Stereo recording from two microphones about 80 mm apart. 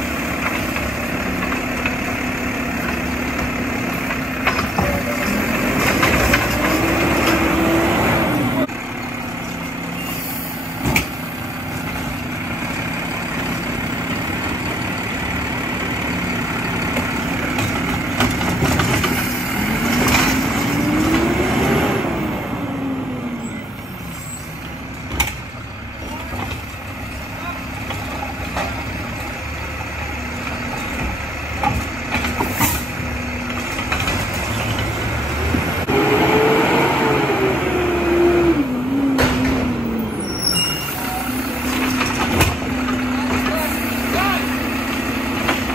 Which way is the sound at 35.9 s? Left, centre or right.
Left.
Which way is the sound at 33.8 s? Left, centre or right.
Right.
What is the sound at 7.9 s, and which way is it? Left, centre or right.
Vehicle, right.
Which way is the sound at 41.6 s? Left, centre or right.
Centre.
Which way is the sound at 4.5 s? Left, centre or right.
Centre.